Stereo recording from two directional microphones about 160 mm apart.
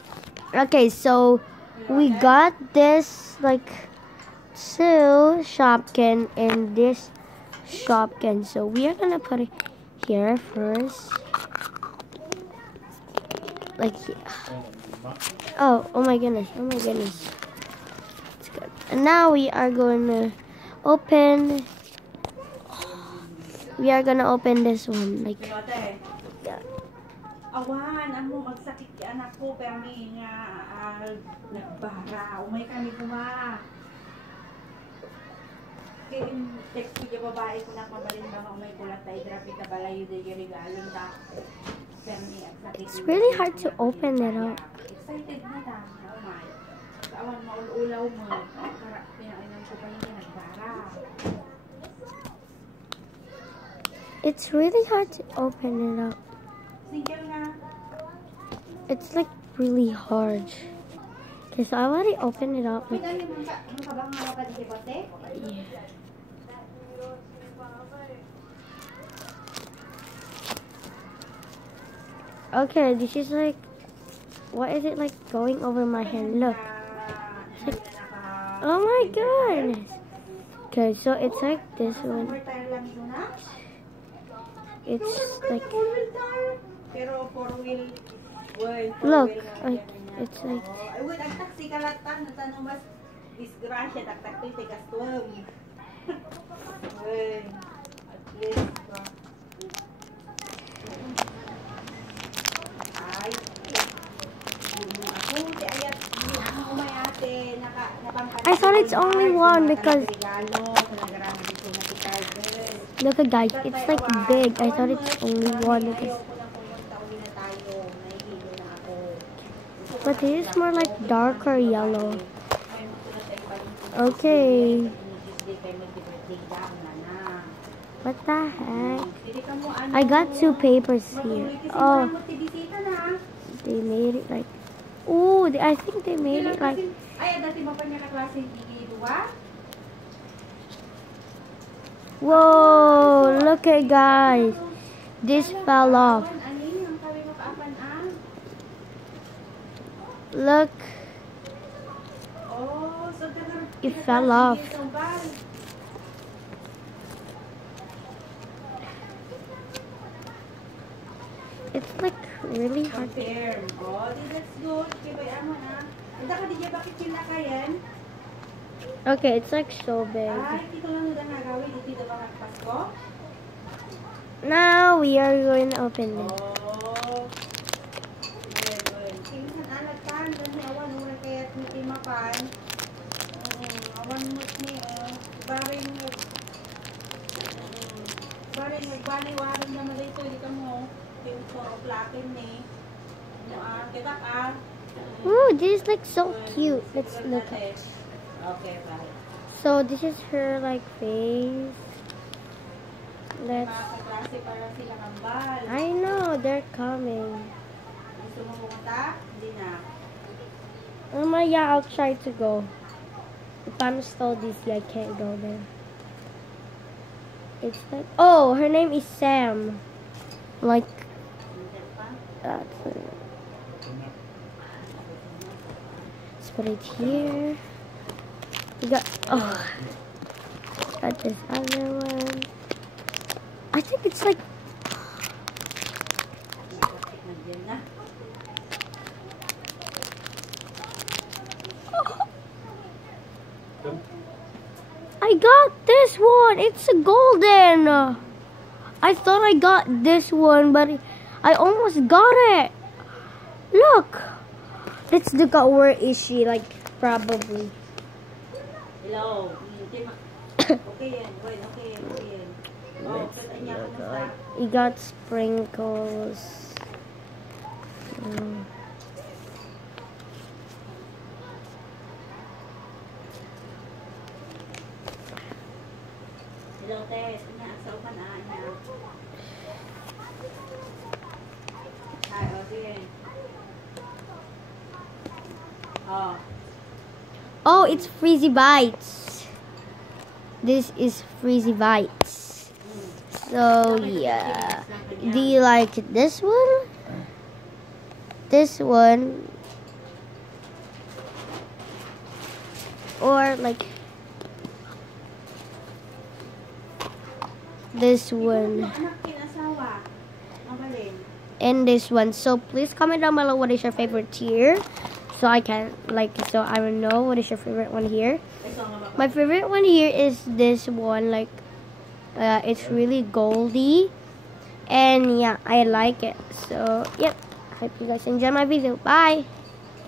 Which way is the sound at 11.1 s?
20° left (ahead or behind).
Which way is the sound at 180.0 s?
10° right (ahead or behind).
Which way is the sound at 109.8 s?
5° right (ahead or behind).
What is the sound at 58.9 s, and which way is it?
Speech, 20° left (ahead or behind).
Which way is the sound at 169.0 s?
10° left (ahead or behind).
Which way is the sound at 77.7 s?
5° left (ahead or behind).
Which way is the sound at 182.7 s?
10° right (ahead or behind).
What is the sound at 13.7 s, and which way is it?
Speech, 5° left (ahead or behind).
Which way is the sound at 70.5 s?
5° left (ahead or behind).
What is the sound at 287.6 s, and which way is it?
A child's voice, 5° right (ahead or behind).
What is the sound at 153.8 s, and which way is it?
A child's voice, 10° left (ahead or behind).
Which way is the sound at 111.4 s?
5° right (ahead or behind).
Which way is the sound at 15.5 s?
5° right (ahead or behind).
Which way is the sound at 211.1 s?
5° left (ahead or behind).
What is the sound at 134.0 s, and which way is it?
A child's voice, 10° left (ahead or behind).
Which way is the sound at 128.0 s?
15° left (ahead or behind).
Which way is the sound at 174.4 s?
10° left (ahead or behind).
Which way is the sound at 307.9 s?
Centre (ahead or behind).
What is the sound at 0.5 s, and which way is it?
Speech, 5° left (ahead or behind).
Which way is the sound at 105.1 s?
Centre (ahead or behind).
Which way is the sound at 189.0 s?
5° right (ahead or behind).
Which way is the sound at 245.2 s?
10° left (ahead or behind).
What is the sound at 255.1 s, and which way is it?
A woman's voice, 15° left (ahead or behind).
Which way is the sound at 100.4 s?
Centre (ahead or behind).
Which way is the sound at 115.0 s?
5° right (ahead or behind).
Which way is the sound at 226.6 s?
5° left (ahead or behind).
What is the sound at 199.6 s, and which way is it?
Speech, 10° left (ahead or behind).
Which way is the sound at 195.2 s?
5° left (ahead or behind).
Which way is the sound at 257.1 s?
15° left (ahead or behind).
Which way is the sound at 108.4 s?
15° left (ahead or behind).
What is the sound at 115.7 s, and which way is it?
Speech, 15° left (ahead or behind).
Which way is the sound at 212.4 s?
5° left (ahead or behind).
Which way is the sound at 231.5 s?
5° right (ahead or behind).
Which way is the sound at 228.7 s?
10° left (ahead or behind).